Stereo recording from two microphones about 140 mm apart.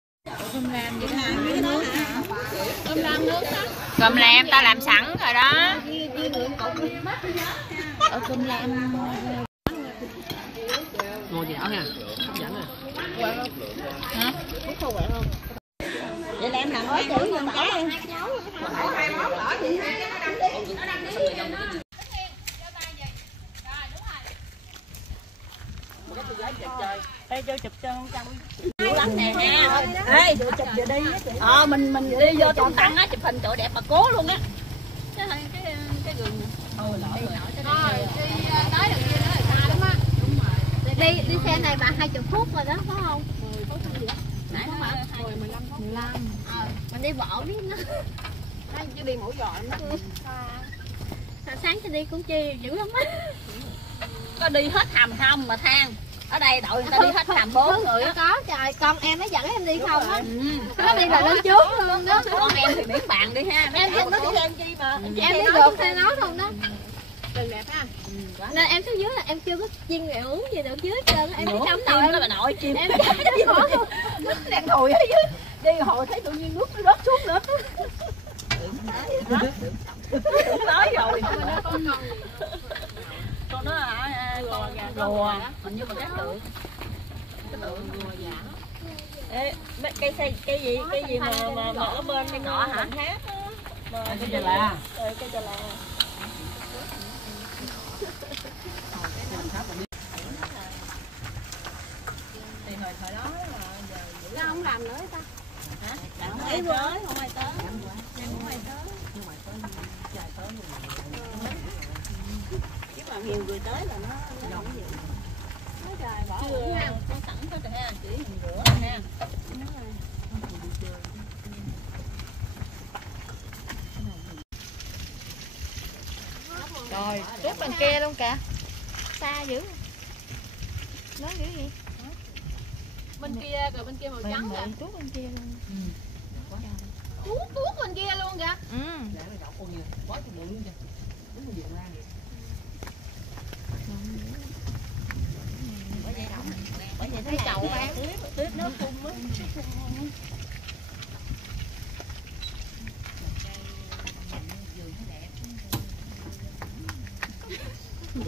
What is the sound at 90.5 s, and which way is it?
Speech, 30° right (ahead or behind).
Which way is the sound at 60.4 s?
75° right (ahead or behind).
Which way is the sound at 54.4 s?
45° right (ahead or behind).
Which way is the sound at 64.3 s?
40° right (ahead or behind).